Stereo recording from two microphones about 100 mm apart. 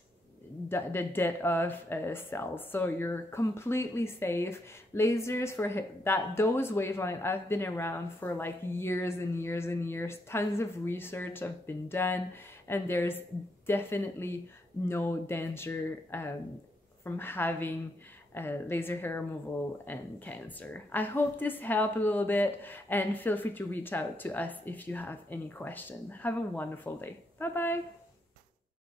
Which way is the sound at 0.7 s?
25° left (ahead or behind).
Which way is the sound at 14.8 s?
25° left (ahead or behind).